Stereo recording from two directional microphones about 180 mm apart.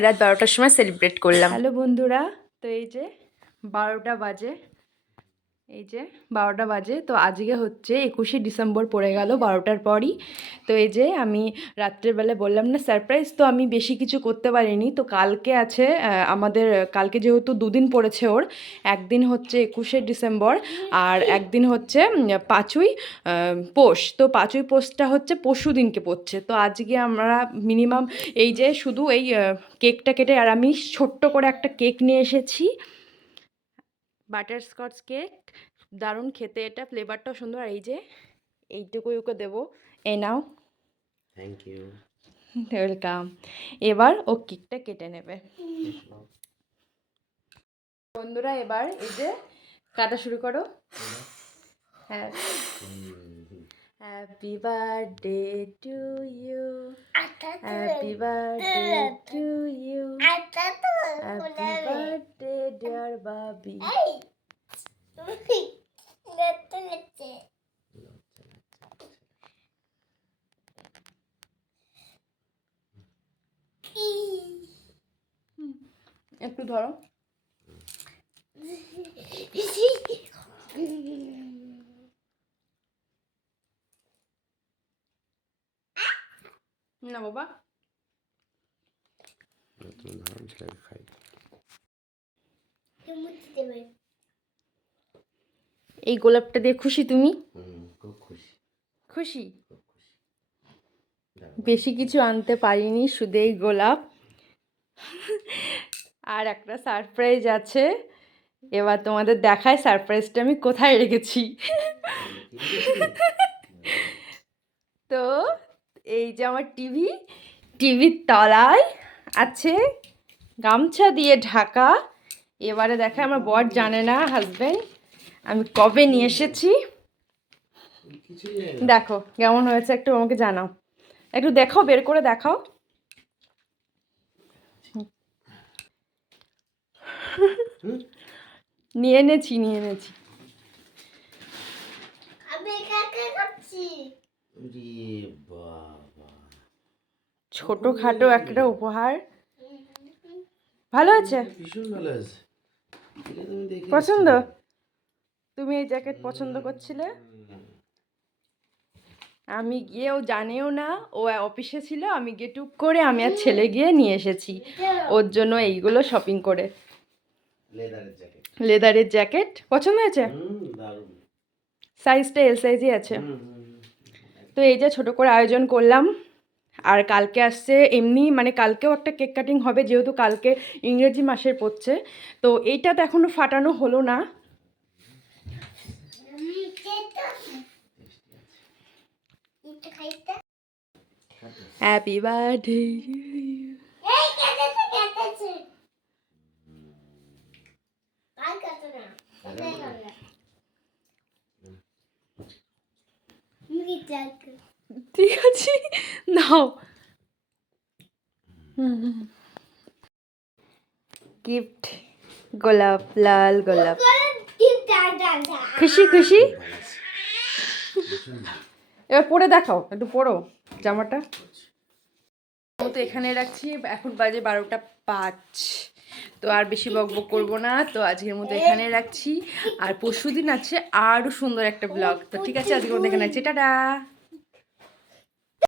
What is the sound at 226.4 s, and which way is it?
Speech, 15° left (ahead or behind).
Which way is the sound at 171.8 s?
Centre (ahead or behind).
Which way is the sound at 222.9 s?
20° left (ahead or behind).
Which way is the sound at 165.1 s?
Centre (ahead or behind).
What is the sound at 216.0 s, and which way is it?
A woman's voice, centre (ahead or behind).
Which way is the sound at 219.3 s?
10° left (ahead or behind).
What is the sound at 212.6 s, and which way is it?
A woman's voice, 5° right (ahead or behind).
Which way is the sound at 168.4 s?
Centre (ahead or behind).